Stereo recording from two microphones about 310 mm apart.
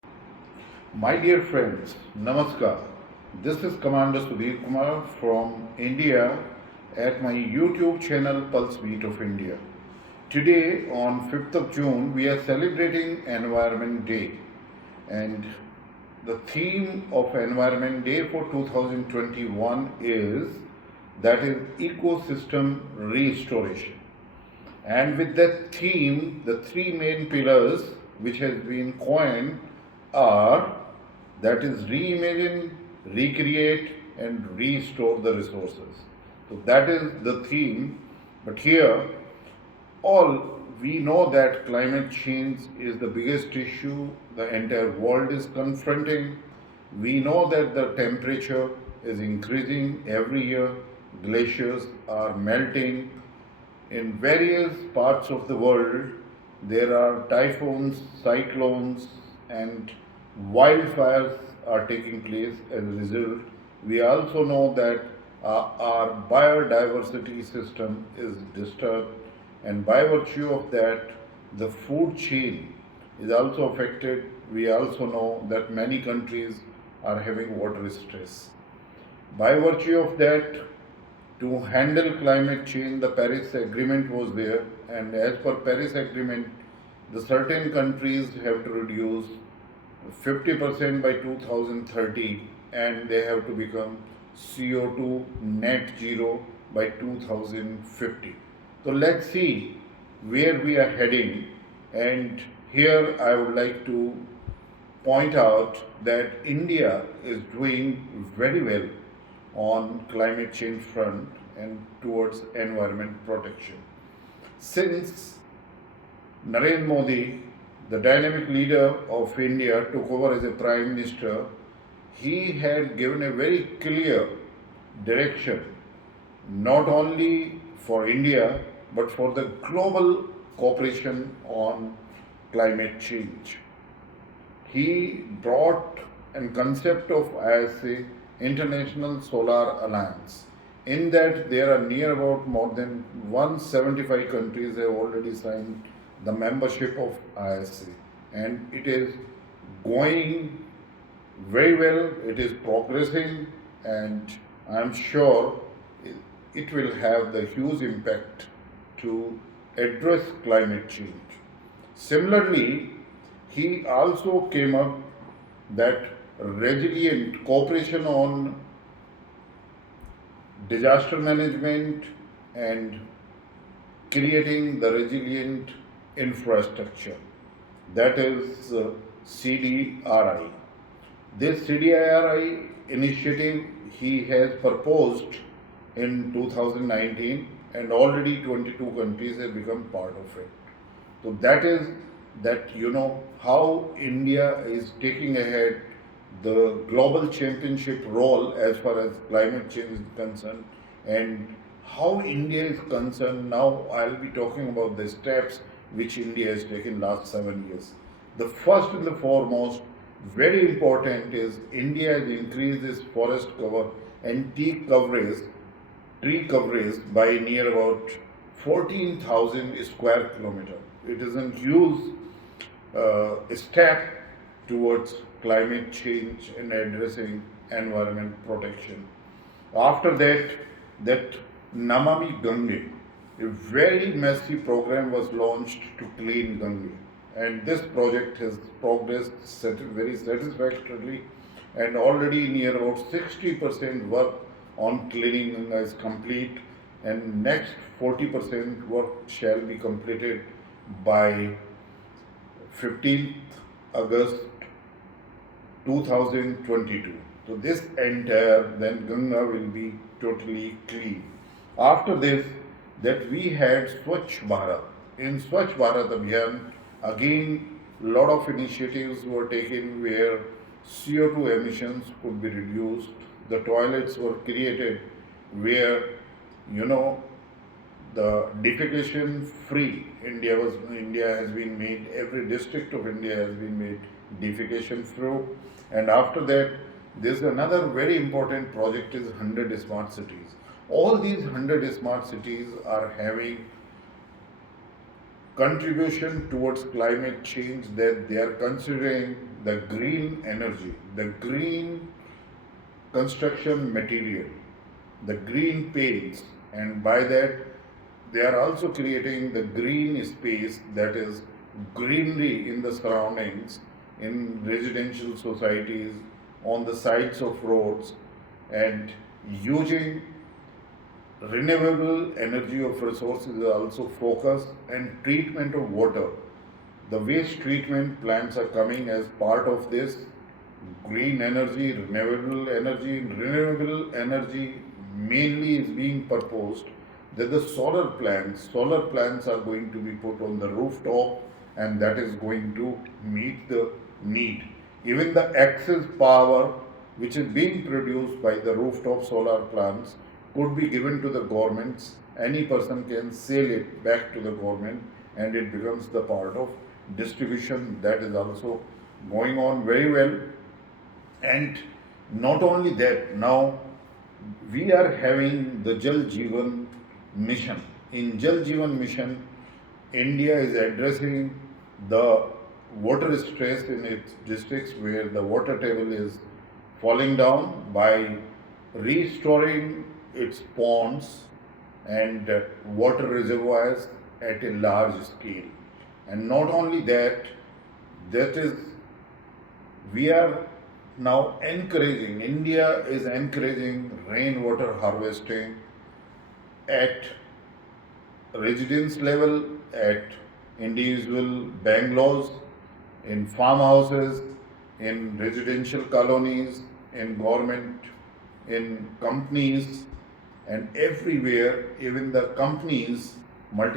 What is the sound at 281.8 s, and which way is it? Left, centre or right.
Speech, centre.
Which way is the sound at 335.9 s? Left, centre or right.
Centre.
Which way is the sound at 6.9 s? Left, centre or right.
Centre.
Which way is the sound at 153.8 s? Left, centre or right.
Centre.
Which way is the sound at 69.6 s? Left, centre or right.
Centre.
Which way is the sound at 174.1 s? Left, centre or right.
Centre.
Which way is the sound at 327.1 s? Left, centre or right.
Centre.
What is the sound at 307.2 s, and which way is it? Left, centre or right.
Speech, centre.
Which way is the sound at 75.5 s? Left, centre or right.
Centre.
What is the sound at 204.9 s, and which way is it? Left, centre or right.
A man's voice, centre.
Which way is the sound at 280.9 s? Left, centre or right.
Centre.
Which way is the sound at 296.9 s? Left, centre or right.
Centre.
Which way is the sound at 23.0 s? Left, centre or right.
Centre.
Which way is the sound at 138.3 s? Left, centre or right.
Centre.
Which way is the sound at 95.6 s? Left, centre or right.
Centre.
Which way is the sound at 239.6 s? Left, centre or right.
Centre.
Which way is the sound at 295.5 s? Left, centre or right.
Centre.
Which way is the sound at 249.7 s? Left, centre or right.
Centre.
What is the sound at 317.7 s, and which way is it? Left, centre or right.
Speech, centre.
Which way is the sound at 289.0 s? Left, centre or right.
Centre.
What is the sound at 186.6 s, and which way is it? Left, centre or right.
A man's voice, centre.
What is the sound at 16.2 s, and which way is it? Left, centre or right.
Speech, centre.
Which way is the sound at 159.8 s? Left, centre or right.
Centre.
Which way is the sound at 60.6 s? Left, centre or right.
Centre.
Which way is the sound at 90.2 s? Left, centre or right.
Centre.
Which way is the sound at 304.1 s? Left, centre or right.
Centre.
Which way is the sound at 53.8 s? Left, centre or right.
Centre.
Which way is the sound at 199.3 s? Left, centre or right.
Centre.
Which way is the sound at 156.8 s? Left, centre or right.
Centre.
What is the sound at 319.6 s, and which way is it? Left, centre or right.
Speech, centre.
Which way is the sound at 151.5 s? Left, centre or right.
Centre.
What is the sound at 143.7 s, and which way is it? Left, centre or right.
A man's voice, centre.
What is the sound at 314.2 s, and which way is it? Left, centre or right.
Speech, centre.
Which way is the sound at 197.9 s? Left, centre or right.
Centre.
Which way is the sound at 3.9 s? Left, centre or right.
Centre.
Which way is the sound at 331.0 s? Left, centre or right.
Centre.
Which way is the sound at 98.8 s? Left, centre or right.
Centre.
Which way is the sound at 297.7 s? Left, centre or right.
Centre.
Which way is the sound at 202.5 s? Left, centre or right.
Centre.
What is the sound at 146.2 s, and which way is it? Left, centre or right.
A man's voice, centre.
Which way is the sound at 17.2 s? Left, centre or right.
Centre.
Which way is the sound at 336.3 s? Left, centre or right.
Centre.